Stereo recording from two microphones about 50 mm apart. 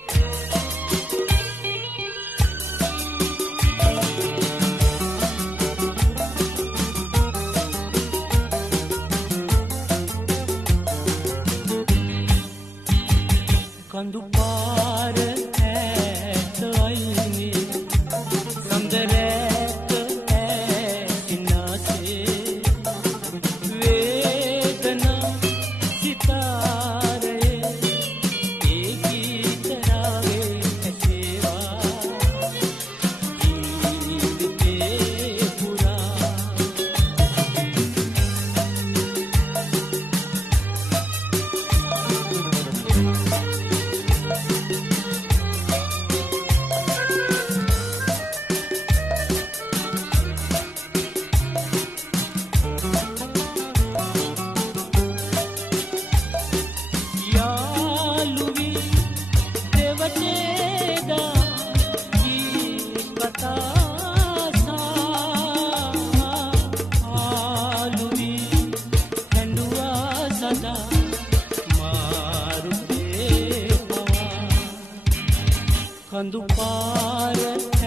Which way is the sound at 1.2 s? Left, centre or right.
Right.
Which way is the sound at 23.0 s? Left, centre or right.
Centre.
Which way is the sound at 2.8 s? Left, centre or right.
Centre.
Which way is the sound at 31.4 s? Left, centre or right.
Centre.